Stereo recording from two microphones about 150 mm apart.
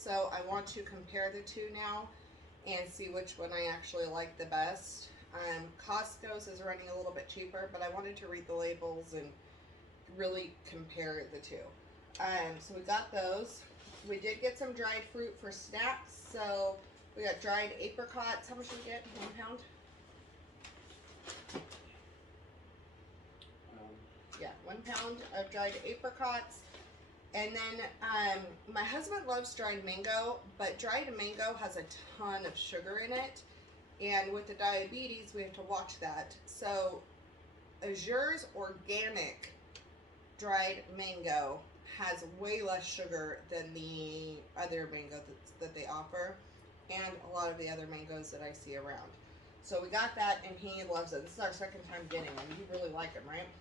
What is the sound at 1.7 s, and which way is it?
Speech, 25° right (ahead or behind).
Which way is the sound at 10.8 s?
25° right (ahead or behind).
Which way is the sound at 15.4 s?
20° right (ahead or behind).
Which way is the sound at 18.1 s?
20° right (ahead or behind).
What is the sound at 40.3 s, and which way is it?
Speech, 25° right (ahead or behind).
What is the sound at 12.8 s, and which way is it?
Speech, 20° right (ahead or behind).